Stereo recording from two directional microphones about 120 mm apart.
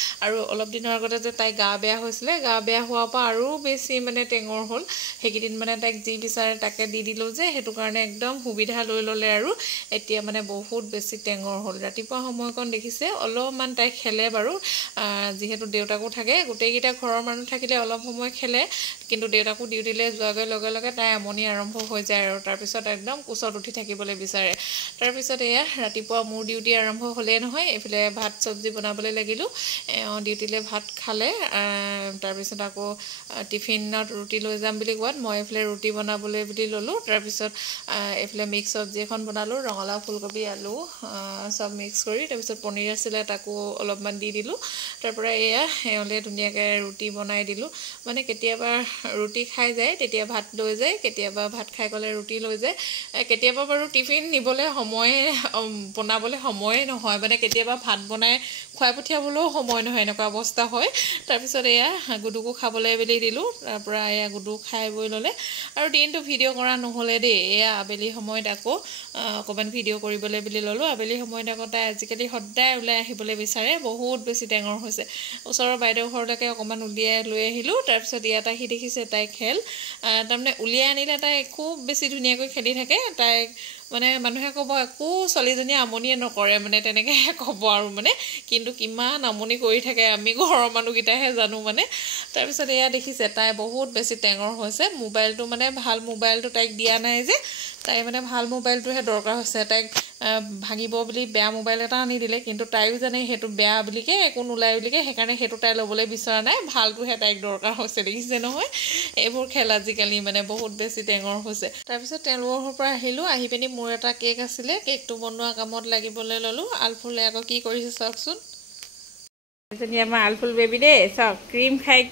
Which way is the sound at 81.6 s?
50° right (ahead or behind).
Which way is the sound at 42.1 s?
45° right (ahead or behind).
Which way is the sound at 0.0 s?
30° right (ahead or behind).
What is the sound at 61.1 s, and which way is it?
Speech, 45° right (ahead or behind).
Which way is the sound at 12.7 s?
30° right (ahead or behind).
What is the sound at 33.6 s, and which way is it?
A woman's voice, 40° right (ahead or behind).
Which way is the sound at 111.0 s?
35° right (ahead or behind).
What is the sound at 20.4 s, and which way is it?
A woman's voice, 40° right (ahead or behind).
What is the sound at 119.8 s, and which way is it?
A woman's voice, 20° right (ahead or behind).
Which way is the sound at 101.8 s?
40° right (ahead or behind).